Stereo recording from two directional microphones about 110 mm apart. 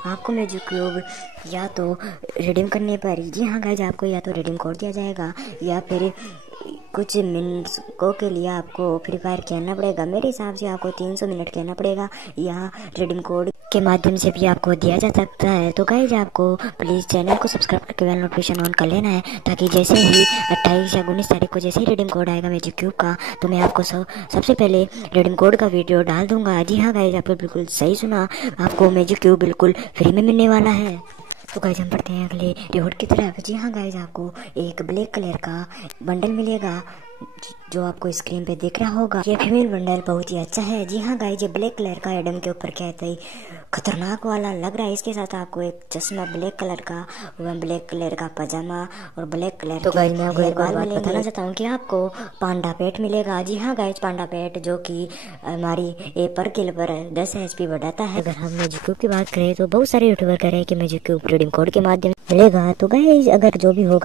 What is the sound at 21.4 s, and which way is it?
A woman's voice, 50° right (ahead or behind).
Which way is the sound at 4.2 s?
30° right (ahead or behind).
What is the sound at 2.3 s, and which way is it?
Speech, 45° right (ahead or behind).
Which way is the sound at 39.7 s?
30° right (ahead or behind).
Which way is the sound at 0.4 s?
15° right (ahead or behind).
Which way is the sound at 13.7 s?
55° right (ahead or behind).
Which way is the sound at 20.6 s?
50° right (ahead or behind).